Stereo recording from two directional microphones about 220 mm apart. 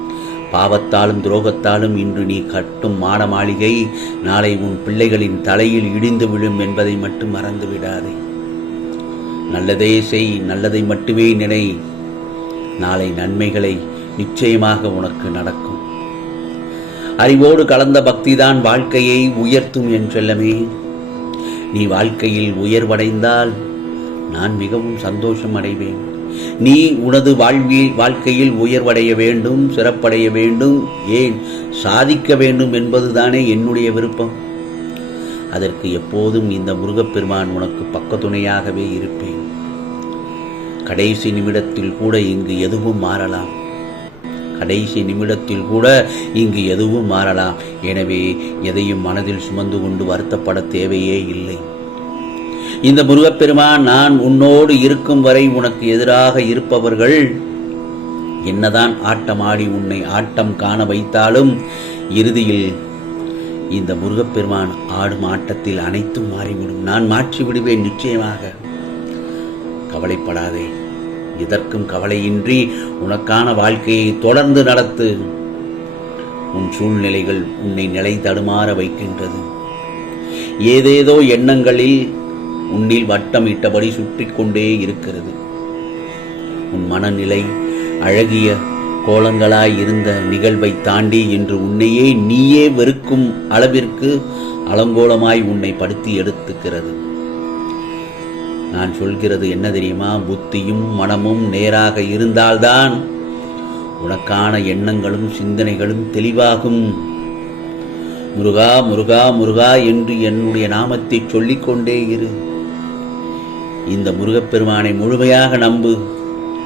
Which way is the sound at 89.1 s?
30° left (ahead or behind).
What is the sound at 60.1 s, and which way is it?
Mantra, 25° left (ahead or behind).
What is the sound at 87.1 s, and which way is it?
A man's voice, 30° left (ahead or behind).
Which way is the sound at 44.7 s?
30° left (ahead or behind).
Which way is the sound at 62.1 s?
30° left (ahead or behind).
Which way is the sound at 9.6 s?
30° left (ahead or behind).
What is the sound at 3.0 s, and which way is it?
A man's voice, 30° left (ahead or behind).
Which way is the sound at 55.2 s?
30° left (ahead or behind).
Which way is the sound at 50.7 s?
30° left (ahead or behind).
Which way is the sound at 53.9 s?
30° left (ahead or behind).